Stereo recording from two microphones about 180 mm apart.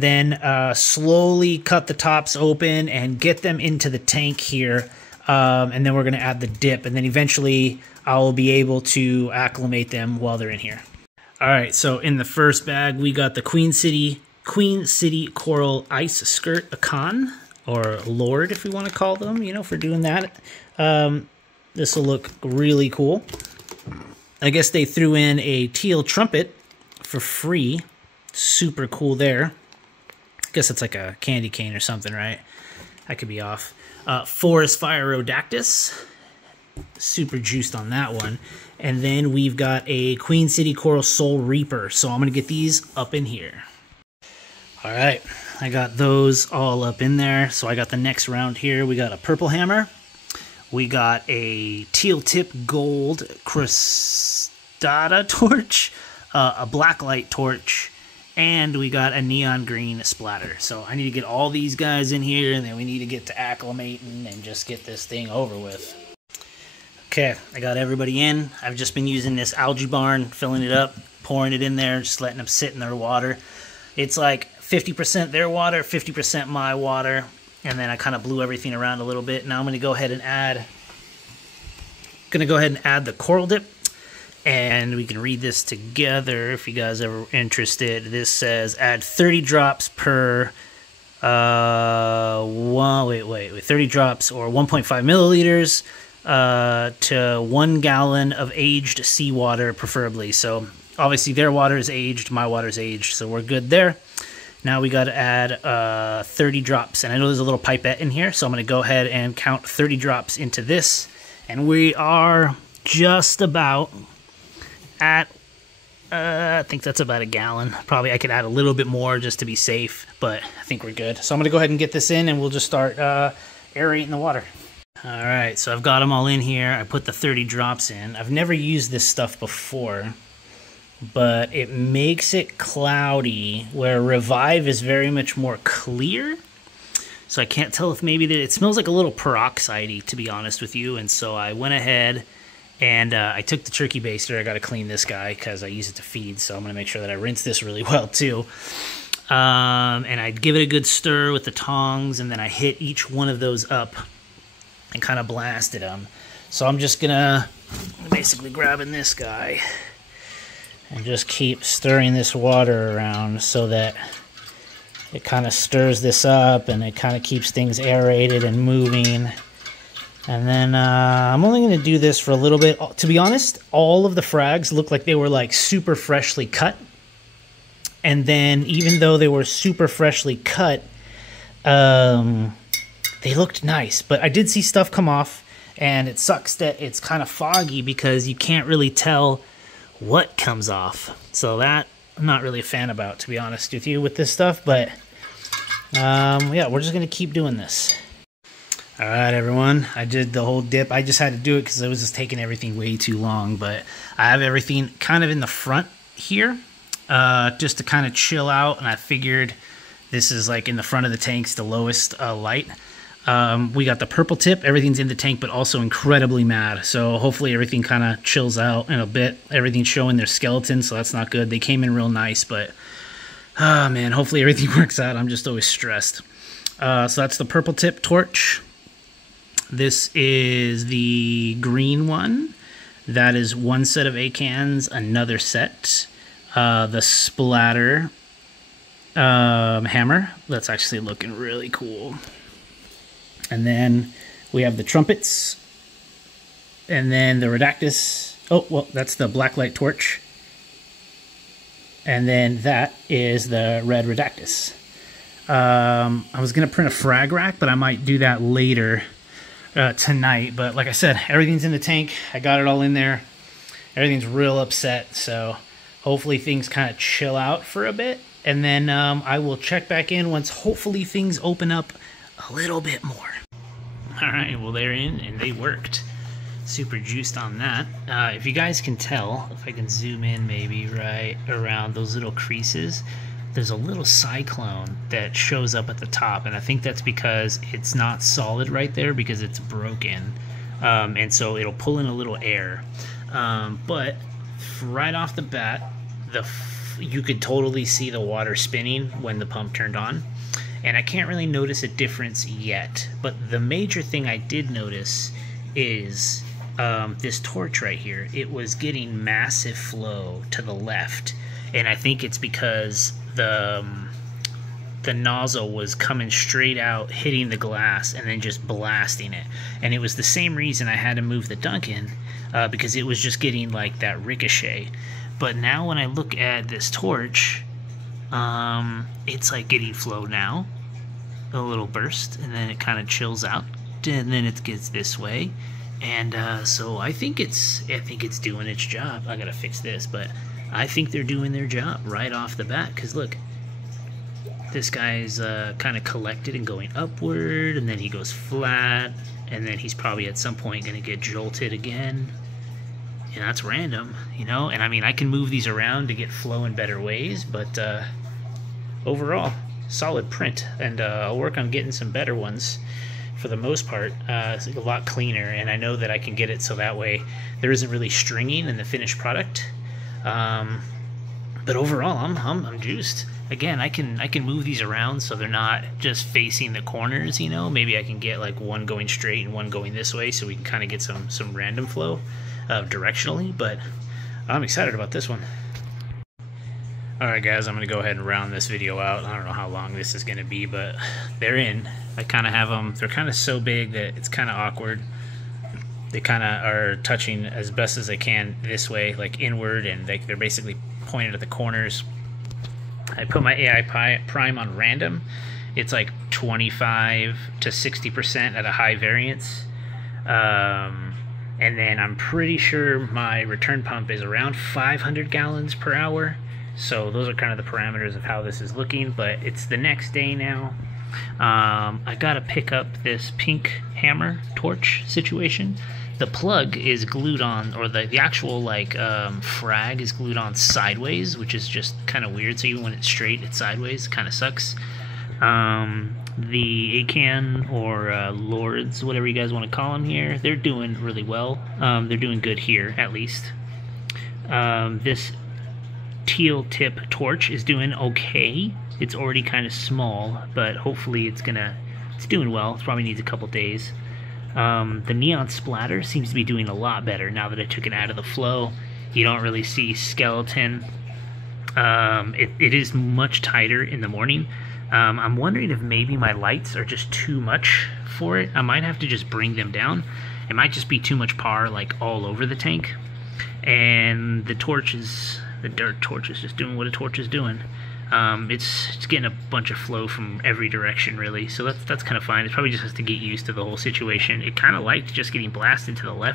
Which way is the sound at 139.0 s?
10° left (ahead or behind).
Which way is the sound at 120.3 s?
5° right (ahead or behind).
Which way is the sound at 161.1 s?
5° left (ahead or behind).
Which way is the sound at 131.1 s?
5° left (ahead or behind).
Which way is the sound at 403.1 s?
15° right (ahead or behind).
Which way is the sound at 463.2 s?
5° right (ahead or behind).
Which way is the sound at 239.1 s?
5° right (ahead or behind).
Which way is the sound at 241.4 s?
5° right (ahead or behind).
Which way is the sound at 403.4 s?
5° right (ahead or behind).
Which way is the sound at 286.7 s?
5° left (ahead or behind).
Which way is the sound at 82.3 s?
Centre (ahead or behind).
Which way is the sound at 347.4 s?
Centre (ahead or behind).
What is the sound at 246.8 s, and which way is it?
Speech, centre (ahead or behind).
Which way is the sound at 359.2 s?
5° left (ahead or behind).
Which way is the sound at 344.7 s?
Centre (ahead or behind).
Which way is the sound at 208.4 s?
Centre (ahead or behind).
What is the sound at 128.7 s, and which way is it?
Speech, 10° right (ahead or behind).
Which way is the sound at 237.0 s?
25° left (ahead or behind).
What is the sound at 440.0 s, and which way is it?
Music, centre (ahead or behind).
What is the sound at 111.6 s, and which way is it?
Speech, 10° left (ahead or behind).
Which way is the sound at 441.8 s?
Centre (ahead or behind).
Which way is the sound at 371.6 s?
Centre (ahead or behind).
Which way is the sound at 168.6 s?
10° left (ahead or behind).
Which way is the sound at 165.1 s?
15° left (ahead or behind).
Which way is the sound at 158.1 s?
10° left (ahead or behind).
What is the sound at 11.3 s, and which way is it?
Speech, 5° right (ahead or behind).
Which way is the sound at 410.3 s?
5° right (ahead or behind).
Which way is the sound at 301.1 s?
5° right (ahead or behind).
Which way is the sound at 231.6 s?
Centre (ahead or behind).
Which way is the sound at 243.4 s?
5° right (ahead or behind).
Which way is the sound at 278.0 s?
Centre (ahead or behind).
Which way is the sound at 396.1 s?
5° left (ahead or behind).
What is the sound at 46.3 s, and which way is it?
Speech, 10° left (ahead or behind).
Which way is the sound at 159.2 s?
20° right (ahead or behind).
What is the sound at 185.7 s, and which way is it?
Speech, centre (ahead or behind).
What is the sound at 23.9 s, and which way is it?
Speech, 5° left (ahead or behind).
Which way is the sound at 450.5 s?
10° right (ahead or behind).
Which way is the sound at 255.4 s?
10° right (ahead or behind).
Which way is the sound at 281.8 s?
40° left (ahead or behind).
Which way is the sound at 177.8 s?
Centre (ahead or behind).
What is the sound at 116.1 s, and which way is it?
Speech, 5° left (ahead or behind).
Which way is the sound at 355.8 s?
10° left (ahead or behind).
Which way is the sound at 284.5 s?
40° left (ahead or behind).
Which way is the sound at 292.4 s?
5° left (ahead or behind).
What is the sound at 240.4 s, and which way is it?
Speech, 25° left (ahead or behind).